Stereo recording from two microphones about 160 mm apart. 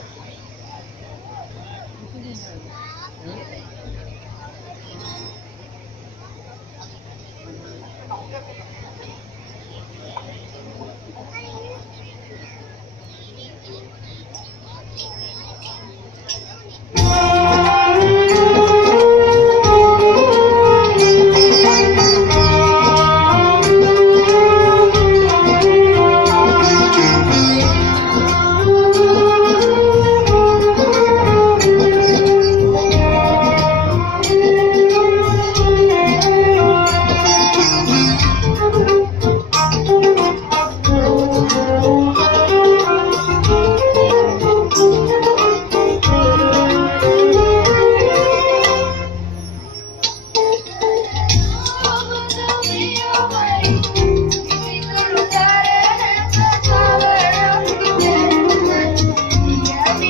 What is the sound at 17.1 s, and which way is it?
Music, 50° right (ahead or behind).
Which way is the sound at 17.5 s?
30° right (ahead or behind).